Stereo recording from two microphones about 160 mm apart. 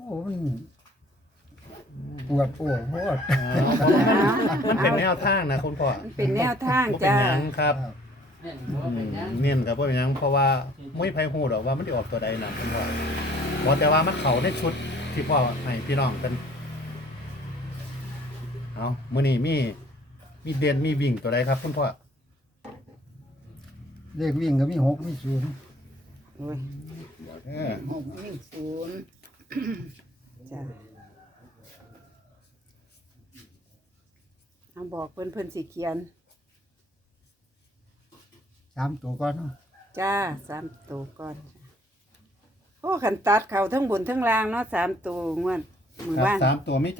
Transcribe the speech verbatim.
โอ้มันปวดโอ้โหมันเป็นแนวทางนะคุณพ่อเป็นแนวทางจ้าครับเน้นกับว่าเป็นยังเพราะว่าไม่ไพ่หูหรอกว่ามันจะออกตัวใดนะคุณพ่อเพราะแต่ว่ามันเขาในชุดที่พ่อให้พี่น้องเป็นเอามื้อนี้มีมีเด่นมีวิ่งตัวใดครับคุณพ่อเลขวิ่งก็มีหกมีศูนย์โอ้ยหกมีศูนย์จ้ะเอาบอกเพิ่นเพิ่นสิเขียนสามตัวก่อนจ้าสามตัวก่อนโอ้ขันตัดเข่าทั้งบนทั้งล่างเนาะสามตัวงวดมือบ้านสามตัวไม่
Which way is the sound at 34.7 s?
15° right (ahead or behind).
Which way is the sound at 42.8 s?
15° right (ahead or behind).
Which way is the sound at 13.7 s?
90° left.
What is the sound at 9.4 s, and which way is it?
Speech, 90° left.